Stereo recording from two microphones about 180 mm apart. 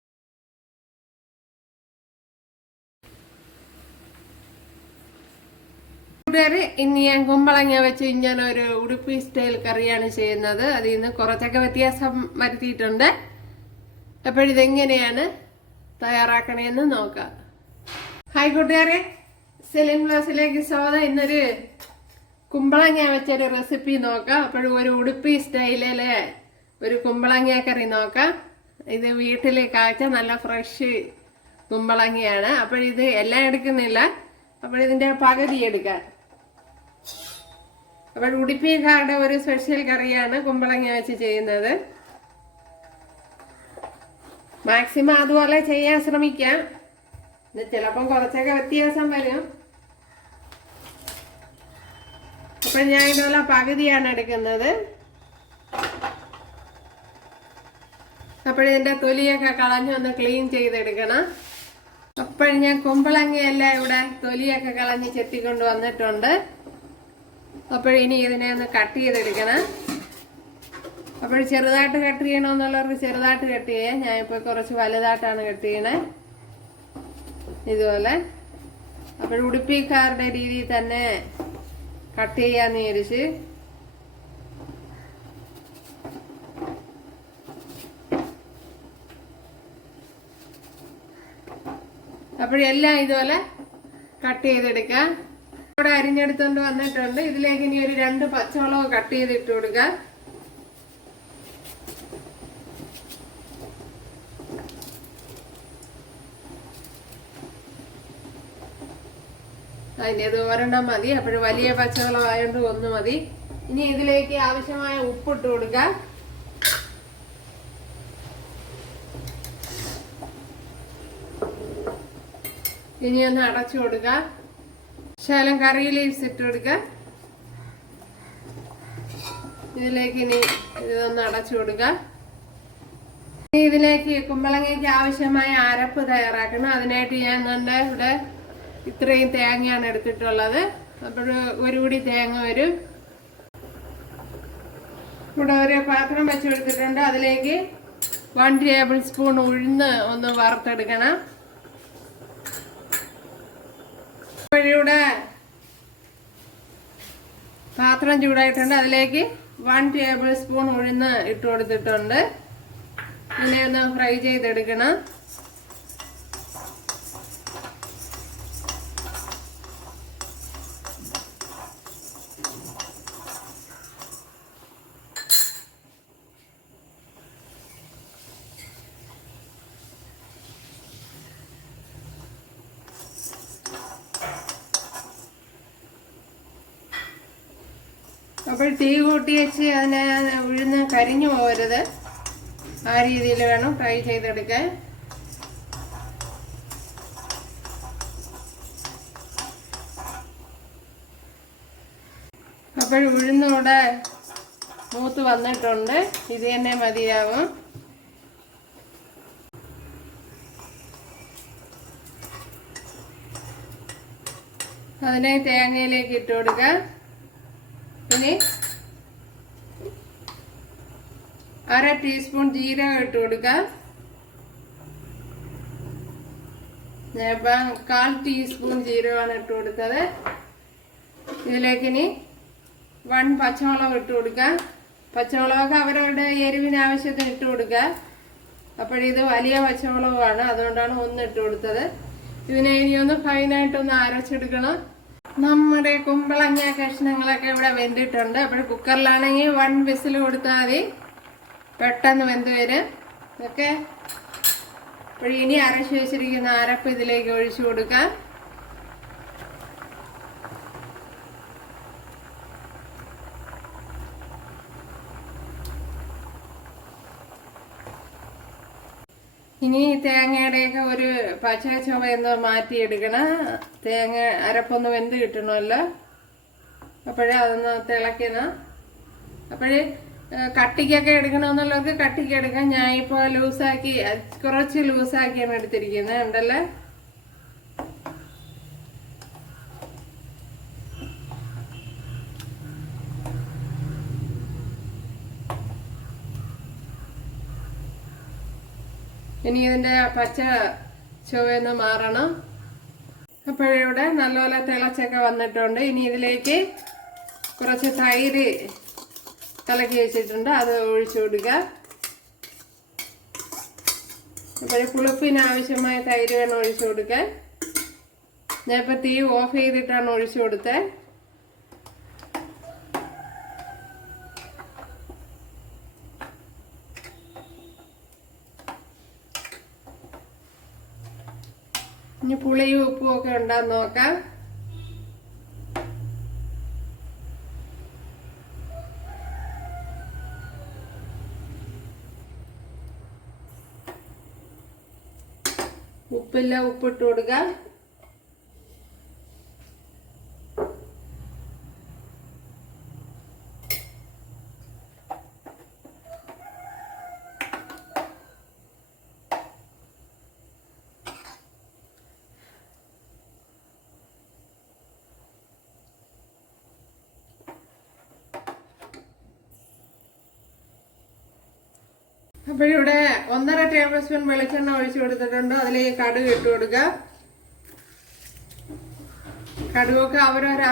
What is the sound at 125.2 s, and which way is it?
A woman's voice, 65° left (ahead or behind).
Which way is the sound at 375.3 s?
65° left (ahead or behind).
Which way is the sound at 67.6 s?
65° left (ahead or behind).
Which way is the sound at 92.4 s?
55° left (ahead or behind).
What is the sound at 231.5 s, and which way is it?
A woman's voice, 70° left (ahead or behind).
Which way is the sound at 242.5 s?
70° left (ahead or behind).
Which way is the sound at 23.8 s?
55° left (ahead or behind).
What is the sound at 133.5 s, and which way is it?
A woman's voice, 65° left (ahead or behind).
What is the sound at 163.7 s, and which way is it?
A woman's voice, 60° left (ahead or behind).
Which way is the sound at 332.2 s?
45° left (ahead or behind).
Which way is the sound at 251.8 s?
60° left (ahead or behind).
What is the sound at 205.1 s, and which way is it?
Speech, 35° left (ahead or behind).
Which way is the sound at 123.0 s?
65° left (ahead or behind).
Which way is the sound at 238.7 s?
45° left (ahead or behind).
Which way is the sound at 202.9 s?
55° left (ahead or behind).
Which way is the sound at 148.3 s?
65° left (ahead or behind).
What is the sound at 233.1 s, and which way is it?
A woman's voice, 60° left (ahead or behind).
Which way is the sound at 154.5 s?
65° left (ahead or behind).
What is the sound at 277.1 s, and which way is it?
Speech, 50° left (ahead or behind).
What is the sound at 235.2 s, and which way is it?
A woman's voice, 45° left (ahead or behind).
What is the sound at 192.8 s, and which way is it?
A woman's voice, 55° left (ahead or behind).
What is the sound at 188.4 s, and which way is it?
Speech, 50° left (ahead or behind).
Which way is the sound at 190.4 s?
50° left (ahead or behind).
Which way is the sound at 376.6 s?
70° left (ahead or behind).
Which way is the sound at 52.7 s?
55° left (ahead or behind).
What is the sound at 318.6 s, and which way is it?
Speech, 50° left (ahead or behind).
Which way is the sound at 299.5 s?
60° left (ahead or behind).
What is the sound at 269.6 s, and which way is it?
Speech, 60° left (ahead or behind).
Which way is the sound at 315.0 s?
40° left (ahead or behind).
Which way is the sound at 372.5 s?
65° left (ahead or behind).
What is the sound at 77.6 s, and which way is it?
A woman's voice, 45° left (ahead or behind).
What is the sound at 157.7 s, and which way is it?
A woman's voice, 60° left (ahead or behind).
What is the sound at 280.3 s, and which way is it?
A woman's voice, 65° left (ahead or behind).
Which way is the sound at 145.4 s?
50° left (ahead or behind).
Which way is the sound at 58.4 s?
65° left (ahead or behind).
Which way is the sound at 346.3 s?
65° left (ahead or behind).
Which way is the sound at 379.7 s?
65° left (ahead or behind).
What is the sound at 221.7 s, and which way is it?
A woman's voice, 60° left (ahead or behind).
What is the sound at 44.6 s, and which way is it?
A woman's voice, 50° left (ahead or behind).